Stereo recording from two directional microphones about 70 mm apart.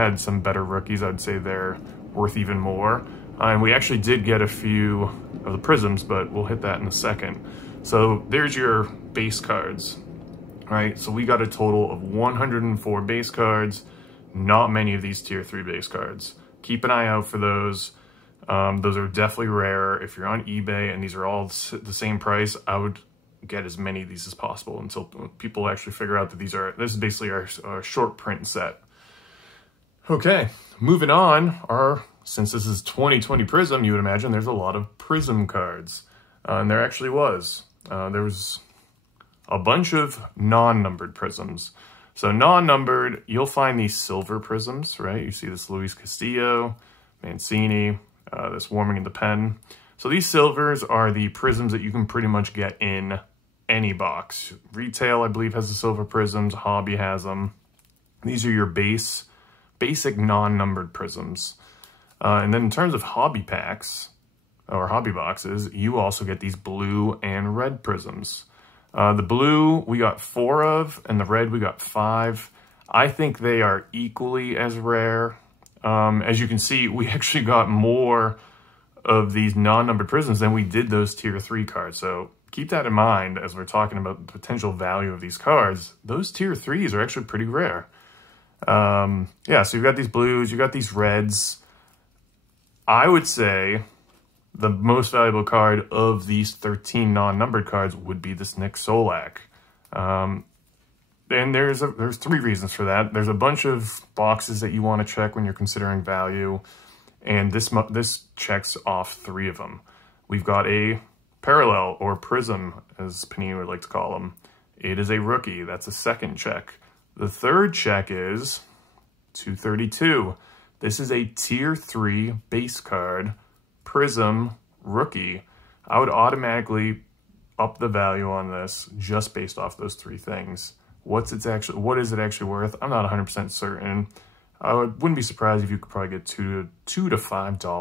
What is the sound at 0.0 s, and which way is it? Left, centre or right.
Speech, left.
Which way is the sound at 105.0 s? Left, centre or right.
Left.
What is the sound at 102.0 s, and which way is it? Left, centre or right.
Speech, left.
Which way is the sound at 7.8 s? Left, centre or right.
Left.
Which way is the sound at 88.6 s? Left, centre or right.
Left.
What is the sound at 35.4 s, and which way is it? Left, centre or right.
Speech, left.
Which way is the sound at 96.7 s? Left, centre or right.
Left.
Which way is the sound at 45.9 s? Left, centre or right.
Left.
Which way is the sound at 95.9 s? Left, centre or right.
Left.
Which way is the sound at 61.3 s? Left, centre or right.
Left.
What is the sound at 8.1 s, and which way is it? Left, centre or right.
Speech, centre.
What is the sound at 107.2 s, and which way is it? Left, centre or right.
Speech, left.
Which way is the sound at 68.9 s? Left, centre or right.
Left.